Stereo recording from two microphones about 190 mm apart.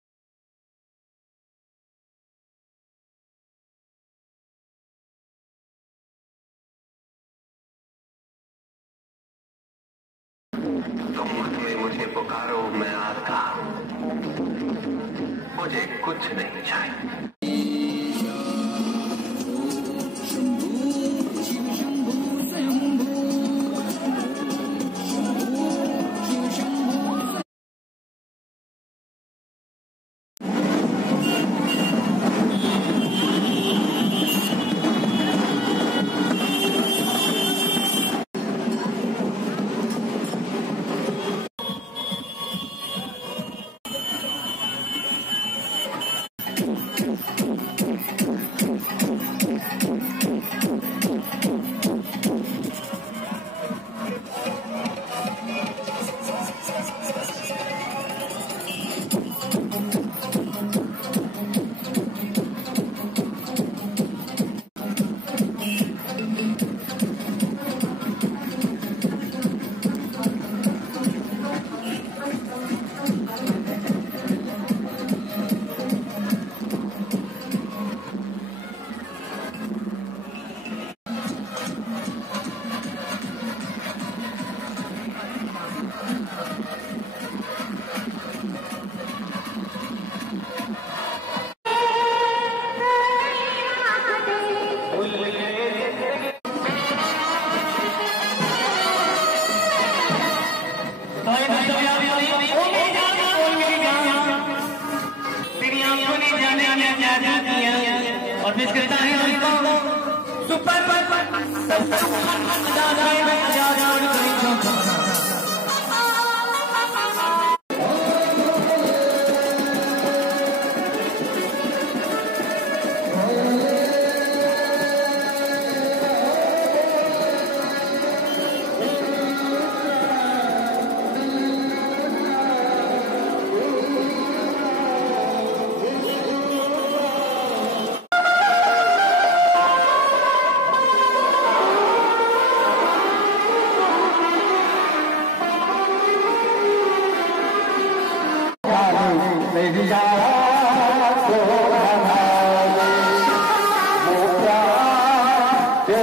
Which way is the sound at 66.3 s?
25° right (ahead or behind).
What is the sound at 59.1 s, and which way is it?
Music, 25° right (ahead or behind).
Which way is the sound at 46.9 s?
50° right (ahead or behind).